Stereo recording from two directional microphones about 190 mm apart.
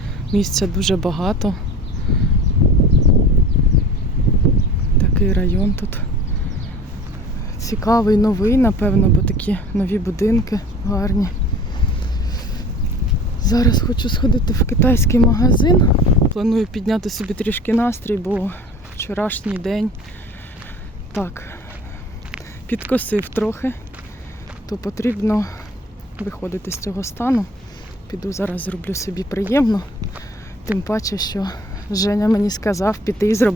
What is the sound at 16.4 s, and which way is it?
Speech, centre (ahead or behind).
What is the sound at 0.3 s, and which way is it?
Speech, centre (ahead or behind).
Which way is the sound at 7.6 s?
15° left (ahead or behind).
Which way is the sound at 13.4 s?
20° left (ahead or behind).